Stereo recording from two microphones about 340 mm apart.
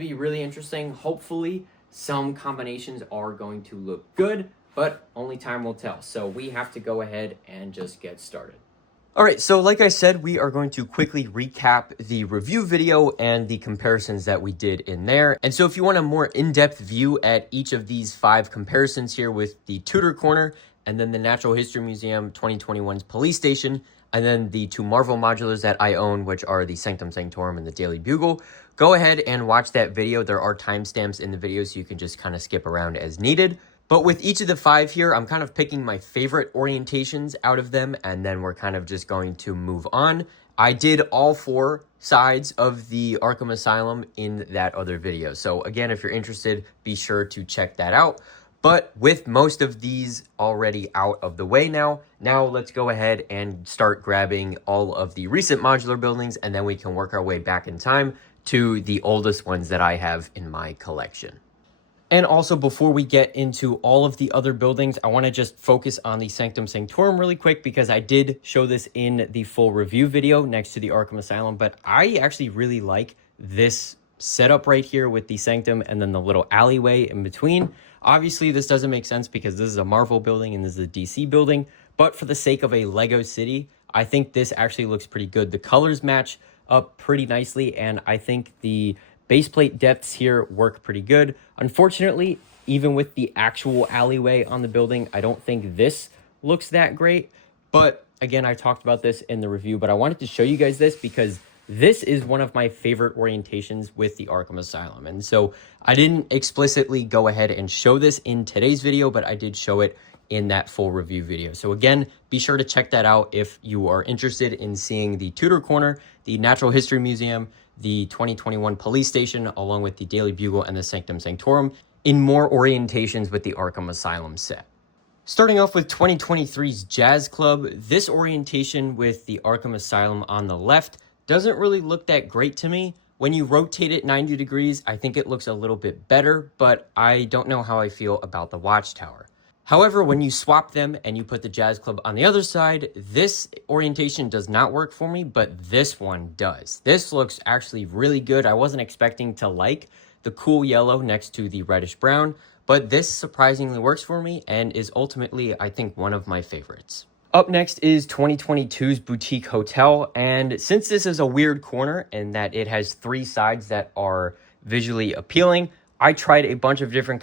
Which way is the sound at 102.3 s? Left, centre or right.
Left.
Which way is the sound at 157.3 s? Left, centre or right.
Centre.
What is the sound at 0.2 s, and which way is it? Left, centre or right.
Speech, centre.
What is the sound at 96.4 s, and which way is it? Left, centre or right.
Speech, left.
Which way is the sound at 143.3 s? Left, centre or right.
Centre.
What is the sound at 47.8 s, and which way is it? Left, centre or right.
Speech, centre.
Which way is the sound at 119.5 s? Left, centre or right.
Centre.